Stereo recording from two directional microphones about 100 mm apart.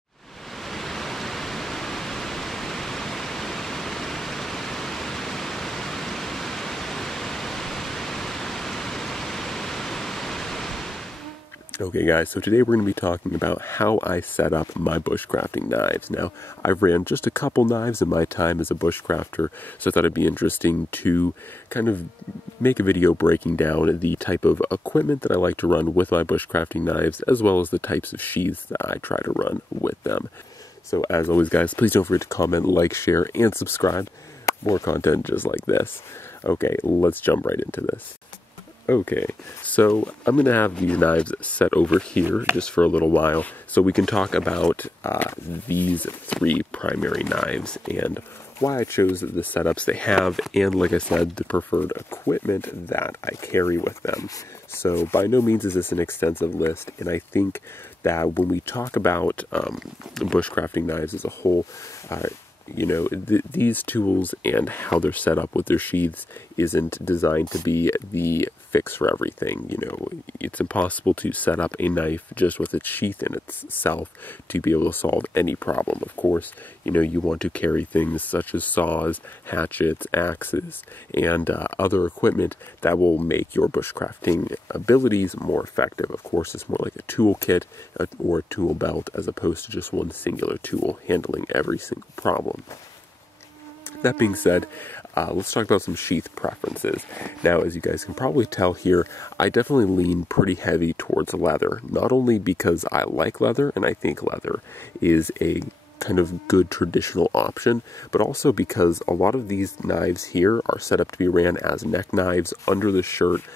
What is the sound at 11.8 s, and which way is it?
Speech, 20° left (ahead or behind).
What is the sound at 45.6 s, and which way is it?
Speech, 15° left (ahead or behind).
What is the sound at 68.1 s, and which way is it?
Speech, 25° left (ahead or behind).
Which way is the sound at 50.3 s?
Centre (ahead or behind).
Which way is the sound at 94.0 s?
20° left (ahead or behind).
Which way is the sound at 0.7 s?
5° left (ahead or behind).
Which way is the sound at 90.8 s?
25° left (ahead or behind).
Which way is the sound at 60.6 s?
25° left (ahead or behind).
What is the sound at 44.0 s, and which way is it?
Speech, 5° left (ahead or behind).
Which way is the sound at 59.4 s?
10° left (ahead or behind).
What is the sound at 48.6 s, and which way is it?
Speech, 30° left (ahead or behind).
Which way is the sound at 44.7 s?
20° left (ahead or behind).